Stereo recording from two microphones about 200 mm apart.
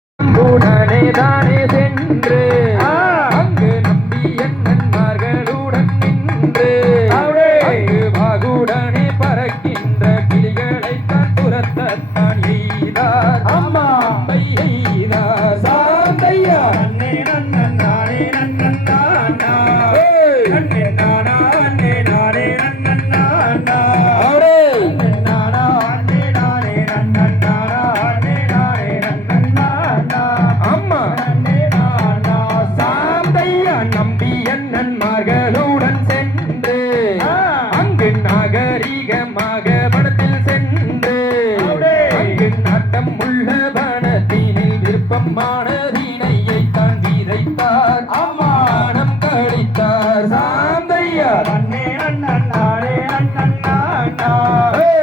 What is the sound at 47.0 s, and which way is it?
Music, 25° left (ahead or behind).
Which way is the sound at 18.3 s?
40° left (ahead or behind).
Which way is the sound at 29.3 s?
15° left (ahead or behind).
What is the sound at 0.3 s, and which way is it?
Music, 20° right (ahead or behind).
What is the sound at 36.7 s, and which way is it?
Music, 20° left (ahead or behind).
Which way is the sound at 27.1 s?
15° left (ahead or behind).